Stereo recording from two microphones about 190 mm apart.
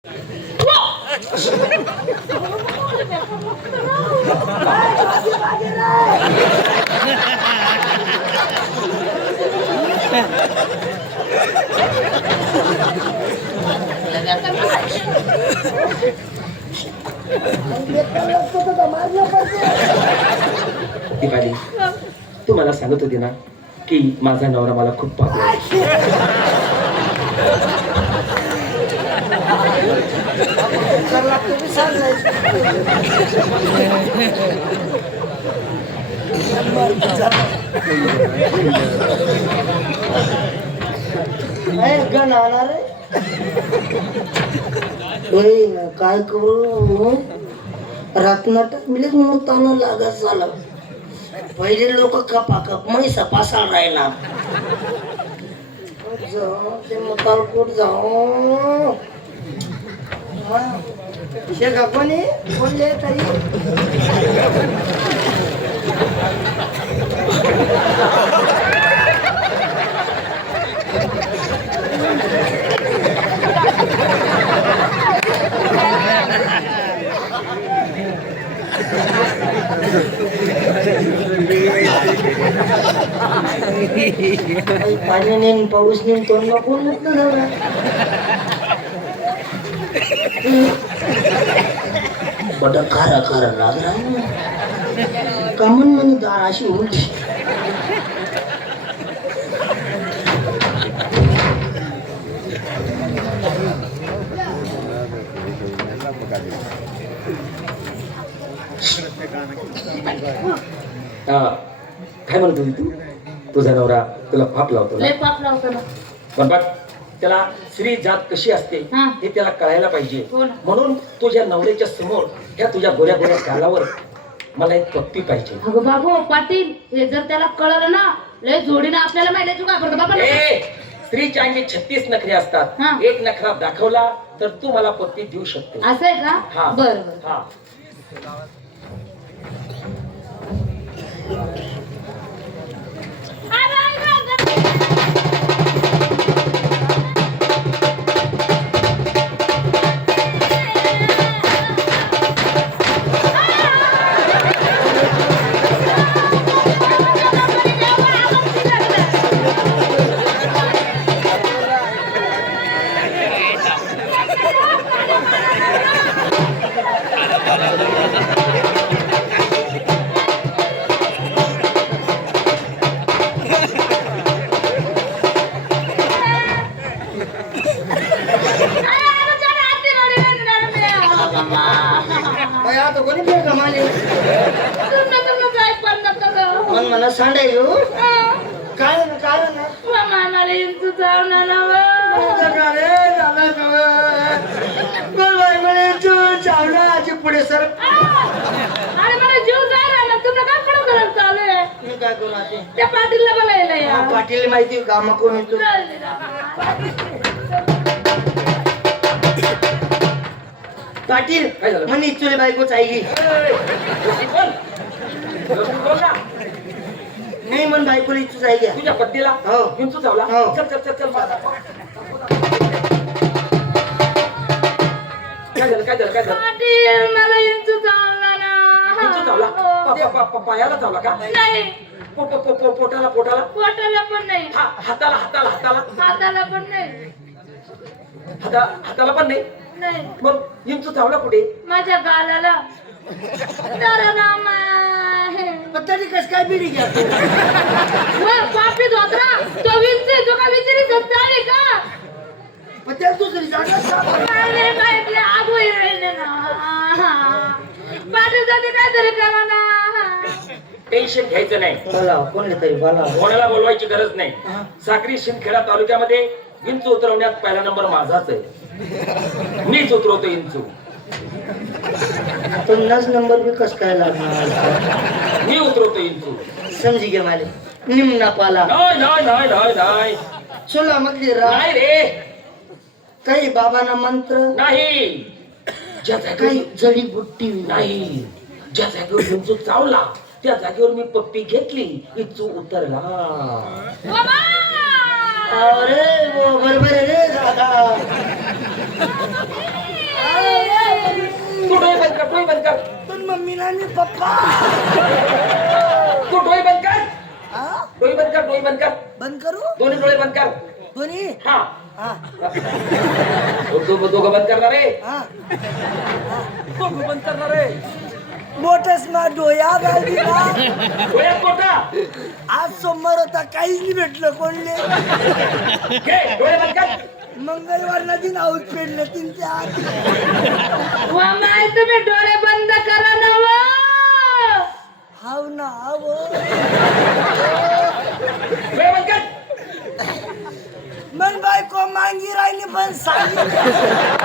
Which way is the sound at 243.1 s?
50° left (ahead or behind).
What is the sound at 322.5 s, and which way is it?
A man's voice, 15° right (ahead or behind).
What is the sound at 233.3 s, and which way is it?
A woman's voice, 60° right (ahead or behind).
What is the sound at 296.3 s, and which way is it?
A woman's voice, 60° right (ahead or behind).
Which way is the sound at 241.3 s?
55° right (ahead or behind).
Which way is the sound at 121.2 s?
55° right (ahead or behind).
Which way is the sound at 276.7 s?
55° right (ahead or behind).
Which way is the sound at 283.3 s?
55° right (ahead or behind).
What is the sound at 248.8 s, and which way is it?
A woman's voice, 55° right (ahead or behind).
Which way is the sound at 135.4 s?
55° right (ahead or behind).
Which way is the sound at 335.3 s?
15° right (ahead or behind).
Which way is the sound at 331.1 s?
55° right (ahead or behind).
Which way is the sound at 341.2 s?
15° right (ahead or behind).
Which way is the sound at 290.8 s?
60° right (ahead or behind).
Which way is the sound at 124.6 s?
60° right (ahead or behind).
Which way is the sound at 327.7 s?
15° right (ahead or behind).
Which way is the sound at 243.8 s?
60° right (ahead or behind).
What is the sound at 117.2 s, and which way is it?
A woman's voice, 55° right (ahead or behind).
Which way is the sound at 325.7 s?
35° right (ahead or behind).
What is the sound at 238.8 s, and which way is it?
A woman's voice, 60° right (ahead or behind).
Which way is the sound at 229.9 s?
55° right (ahead or behind).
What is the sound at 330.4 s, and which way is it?
Speech, 30° right (ahead or behind).